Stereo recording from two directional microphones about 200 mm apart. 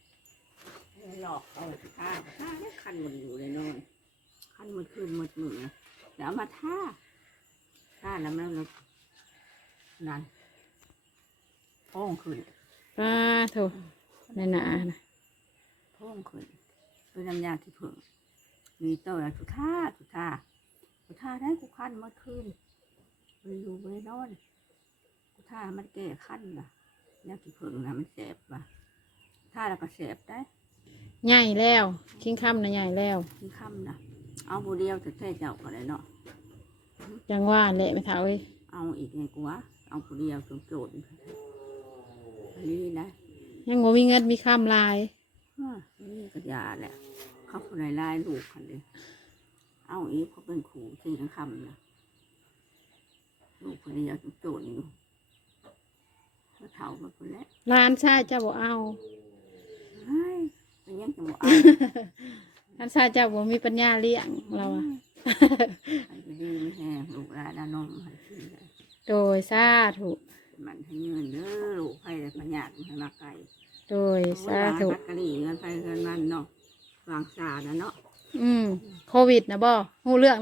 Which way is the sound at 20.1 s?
Centre (ahead or behind).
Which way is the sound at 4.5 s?
Centre (ahead or behind).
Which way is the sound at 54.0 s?
Centre (ahead or behind).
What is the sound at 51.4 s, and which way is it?
Speech, 5° right (ahead or behind).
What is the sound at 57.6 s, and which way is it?
A woman's voice, 30° left (ahead or behind).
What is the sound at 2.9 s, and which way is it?
Speech, 50° left (ahead or behind).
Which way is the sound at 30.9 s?
25° left (ahead or behind).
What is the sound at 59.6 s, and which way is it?
Wild animals, 25° left (ahead or behind).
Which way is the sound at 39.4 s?
Centre (ahead or behind).